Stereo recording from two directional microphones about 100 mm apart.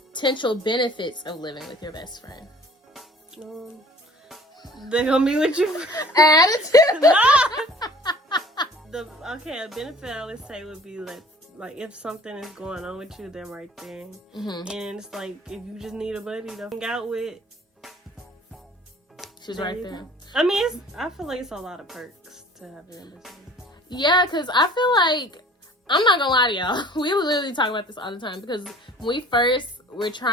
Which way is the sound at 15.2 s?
5° right (ahead or behind).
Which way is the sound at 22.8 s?
45° left (ahead or behind).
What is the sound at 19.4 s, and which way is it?
A woman's voice, 50° left (ahead or behind).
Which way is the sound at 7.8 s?
45° left (ahead or behind).